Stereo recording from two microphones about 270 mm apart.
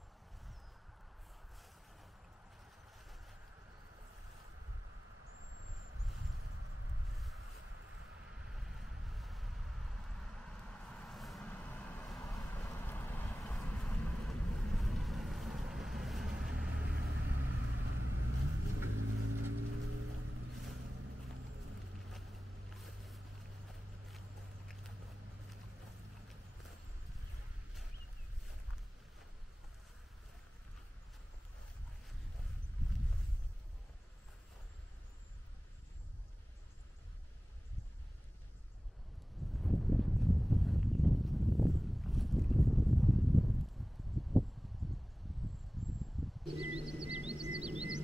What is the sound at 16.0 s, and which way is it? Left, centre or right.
Vehicle, centre.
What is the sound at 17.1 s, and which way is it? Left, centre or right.
Vehicle, right.